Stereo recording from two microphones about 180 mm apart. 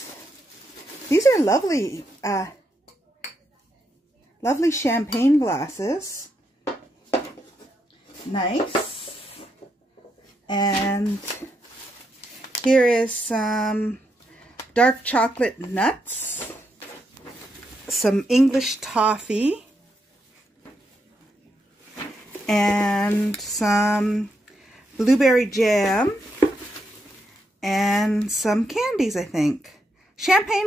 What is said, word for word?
These are lovely, uh, lovely champagne glasses. Nice. And here is some dark chocolate nuts, some English toffee, and some blueberry jam, and some candies, I think. Champagne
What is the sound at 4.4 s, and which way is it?
Speech, 15° left (ahead or behind).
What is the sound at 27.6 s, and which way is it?
Speech, centre (ahead or behind).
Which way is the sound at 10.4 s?
25° left (ahead or behind).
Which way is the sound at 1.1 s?
15° left (ahead or behind).